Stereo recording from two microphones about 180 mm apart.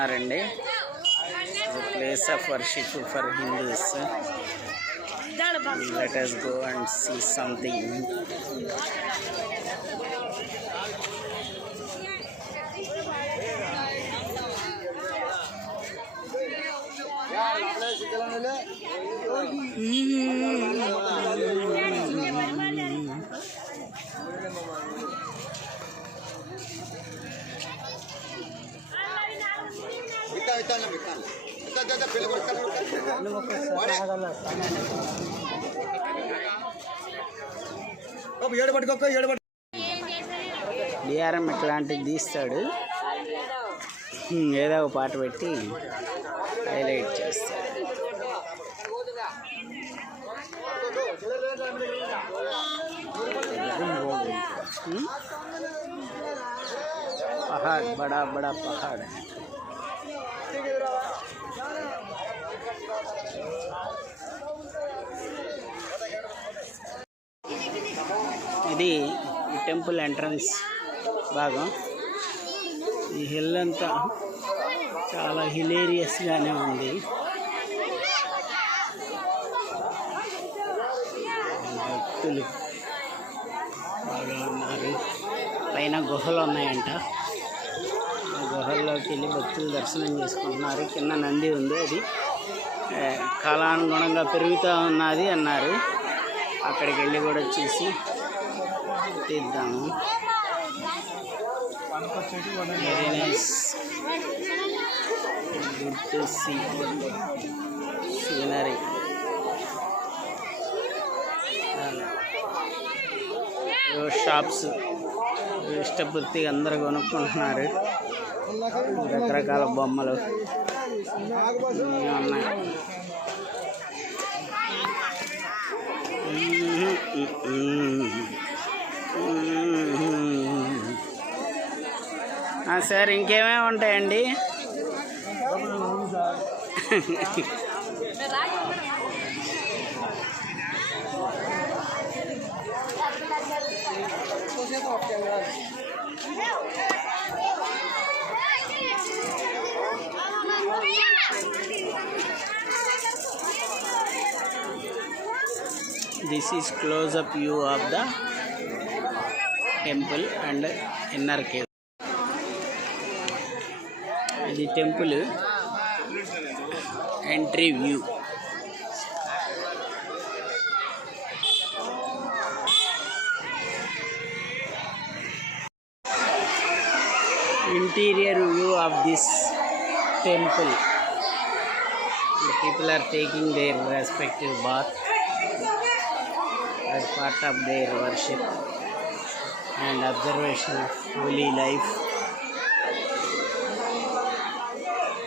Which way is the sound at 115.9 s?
5° left (ahead or behind).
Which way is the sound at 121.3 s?
45° right (ahead or behind).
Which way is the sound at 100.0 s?
10° right (ahead or behind).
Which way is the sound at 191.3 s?
5° right (ahead or behind).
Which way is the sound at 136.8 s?
5° left (ahead or behind).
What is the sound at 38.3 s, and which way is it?
A man's voice, 75° left (ahead or behind).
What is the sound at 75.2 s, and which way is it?
Speech, 10° left (ahead or behind).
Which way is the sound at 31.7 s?
65° left (ahead or behind).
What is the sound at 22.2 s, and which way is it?
Chatter, 45° left (ahead or behind).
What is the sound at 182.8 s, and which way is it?
Speech, centre (ahead or behind).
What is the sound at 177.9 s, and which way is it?
Speech, centre (ahead or behind).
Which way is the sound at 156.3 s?
Centre (ahead or behind).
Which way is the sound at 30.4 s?
60° left (ahead or behind).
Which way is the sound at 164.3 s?
5° right (ahead or behind).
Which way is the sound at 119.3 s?
15° left (ahead or behind).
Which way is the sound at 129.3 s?
Centre (ahead or behind).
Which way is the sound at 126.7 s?
Centre (ahead or behind).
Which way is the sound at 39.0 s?
90° left.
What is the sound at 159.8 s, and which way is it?
Speech, 5° left (ahead or behind).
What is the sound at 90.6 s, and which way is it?
Speech, 5° right (ahead or behind).